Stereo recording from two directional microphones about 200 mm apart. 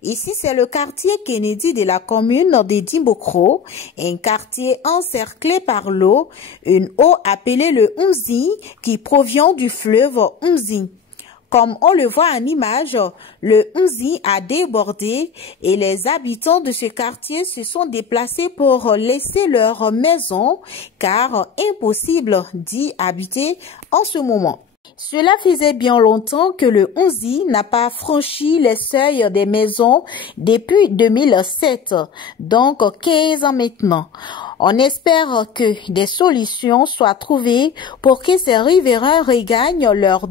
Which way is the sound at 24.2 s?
15° left (ahead or behind).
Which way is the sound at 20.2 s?
25° left (ahead or behind).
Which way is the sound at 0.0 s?
30° left (ahead or behind).